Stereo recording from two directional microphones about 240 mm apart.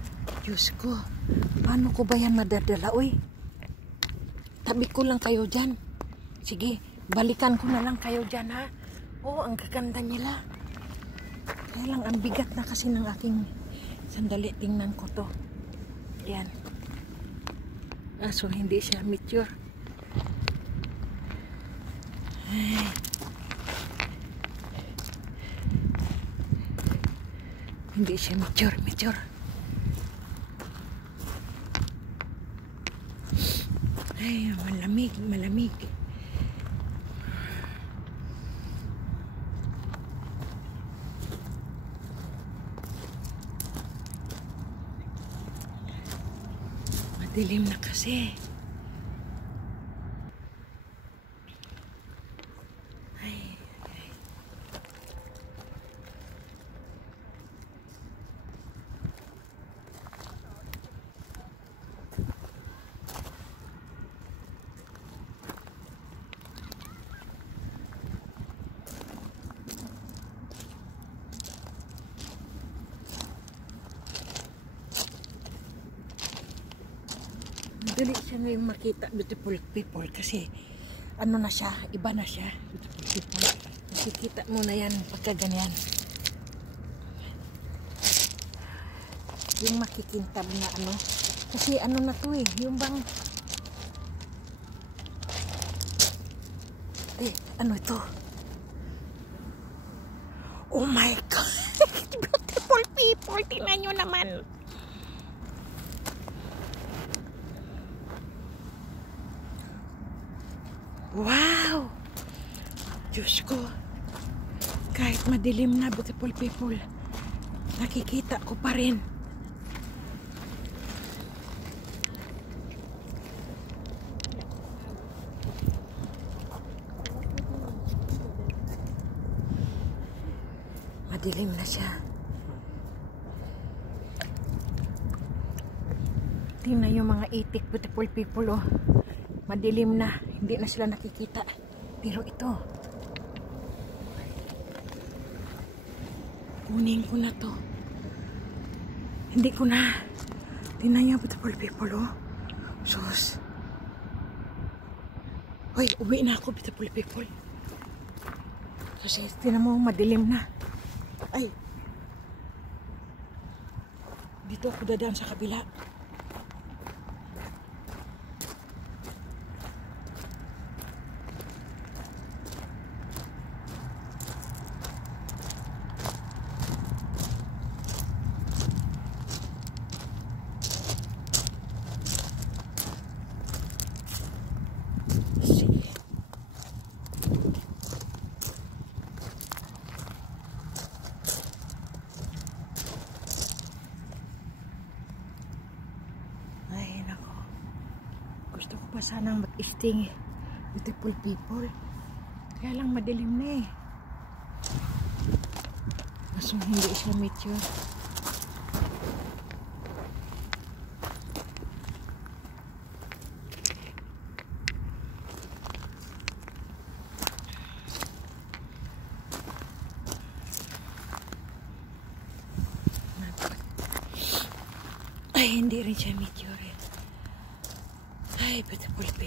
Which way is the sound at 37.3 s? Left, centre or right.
Right.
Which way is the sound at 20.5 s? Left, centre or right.
Centre.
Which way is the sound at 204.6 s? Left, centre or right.
Centre.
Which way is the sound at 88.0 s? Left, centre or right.
Right.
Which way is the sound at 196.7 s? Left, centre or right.
Centre.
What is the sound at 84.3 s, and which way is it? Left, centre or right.
Speech, right.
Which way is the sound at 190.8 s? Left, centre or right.
Centre.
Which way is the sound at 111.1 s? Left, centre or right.
Centre.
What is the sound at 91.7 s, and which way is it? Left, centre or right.
Speech, centre.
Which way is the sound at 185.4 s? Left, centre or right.
Centre.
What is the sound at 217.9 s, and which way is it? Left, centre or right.
Walk, centre.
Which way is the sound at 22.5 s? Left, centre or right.
Right.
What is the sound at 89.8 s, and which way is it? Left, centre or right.
A woman's voice, centre.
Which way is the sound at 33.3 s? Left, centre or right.
Right.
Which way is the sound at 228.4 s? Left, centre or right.
Right.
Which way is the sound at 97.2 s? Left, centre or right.
Centre.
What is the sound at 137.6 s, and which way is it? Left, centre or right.
Speech, centre.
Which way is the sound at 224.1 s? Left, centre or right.
Right.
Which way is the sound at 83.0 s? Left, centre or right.
Centre.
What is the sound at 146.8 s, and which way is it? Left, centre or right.
Speech, right.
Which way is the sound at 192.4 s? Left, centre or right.
Centre.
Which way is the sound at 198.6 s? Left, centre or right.
Centre.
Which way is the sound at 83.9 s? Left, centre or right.
Right.